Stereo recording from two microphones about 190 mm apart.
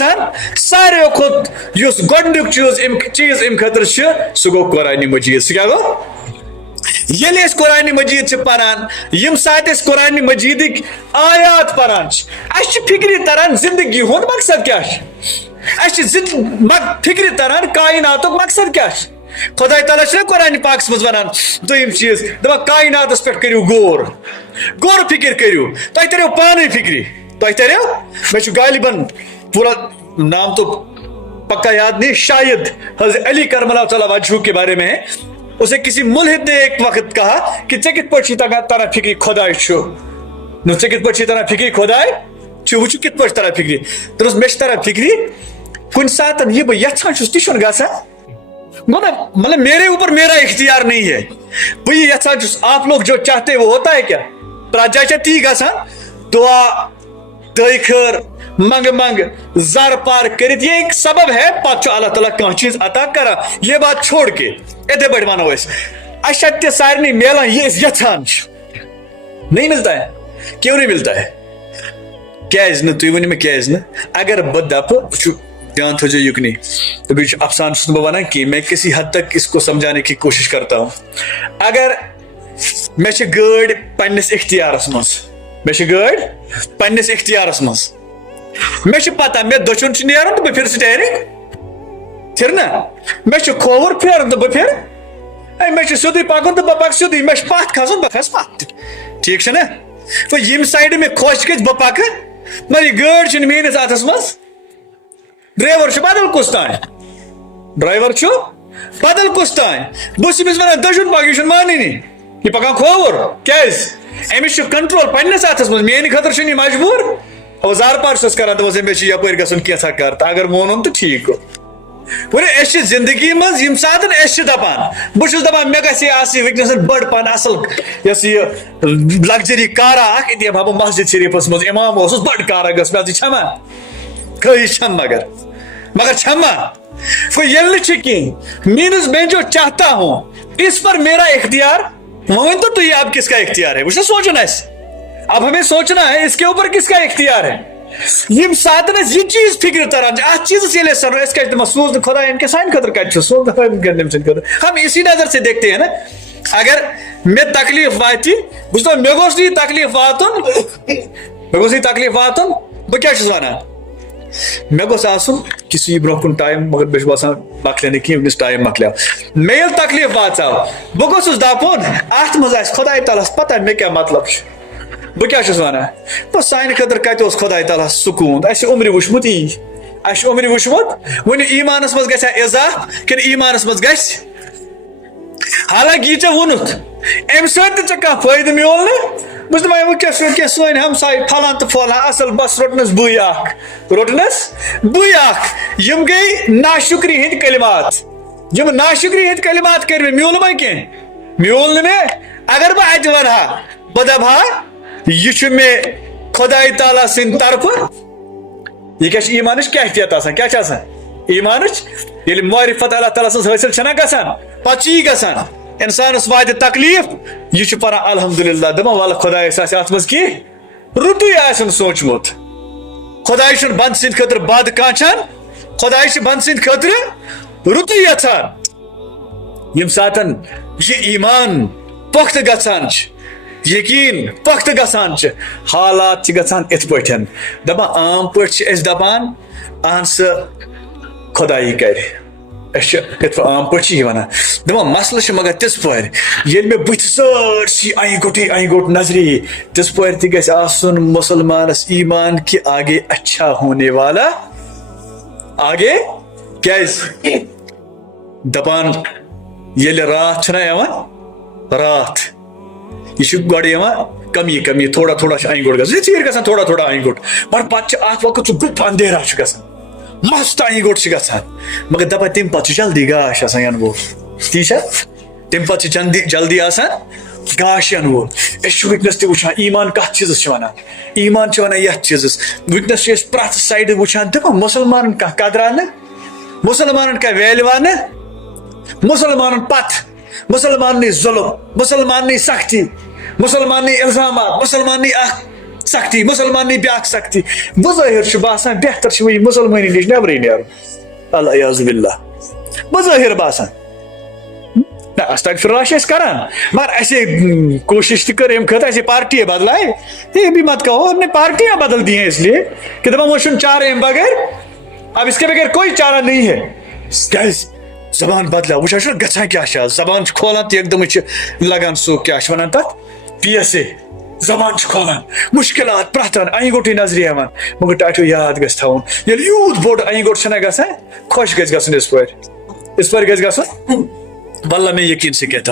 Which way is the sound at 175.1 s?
55° left (ahead or behind).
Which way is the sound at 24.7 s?
60° left (ahead or behind).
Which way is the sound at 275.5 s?
55° left (ahead or behind).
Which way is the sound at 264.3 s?
65° left (ahead or behind).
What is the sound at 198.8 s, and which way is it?
A man's voice, 60° left (ahead or behind).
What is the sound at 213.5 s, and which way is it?
A man's voice, 55° left (ahead or behind).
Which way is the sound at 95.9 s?
55° left (ahead or behind).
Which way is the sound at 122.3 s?
55° left (ahead or behind).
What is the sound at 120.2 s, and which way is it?
A man's voice, 60° left (ahead or behind).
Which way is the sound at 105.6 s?
60° left (ahead or behind).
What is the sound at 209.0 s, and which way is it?
A man's voice, 60° left (ahead or behind).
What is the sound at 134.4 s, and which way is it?
A man's voice, 55° left (ahead or behind).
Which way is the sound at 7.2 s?
65° left (ahead or behind).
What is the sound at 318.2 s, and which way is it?
Speech, 60° left (ahead or behind).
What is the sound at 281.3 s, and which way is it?
Speech, 55° left (ahead or behind).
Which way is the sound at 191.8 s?
60° left (ahead or behind).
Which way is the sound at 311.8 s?
50° left (ahead or behind).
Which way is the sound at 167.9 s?
55° left (ahead or behind).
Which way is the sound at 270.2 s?
60° left (ahead or behind).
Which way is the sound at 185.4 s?
60° left (ahead or behind).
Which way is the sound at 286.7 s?
60° left (ahead or behind).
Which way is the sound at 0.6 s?
50° left (ahead or behind).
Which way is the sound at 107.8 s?
60° left (ahead or behind).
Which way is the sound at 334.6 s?
60° left (ahead or behind).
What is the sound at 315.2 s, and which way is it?
A man's voice, 60° left (ahead or behind).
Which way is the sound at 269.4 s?
45° left (ahead or behind).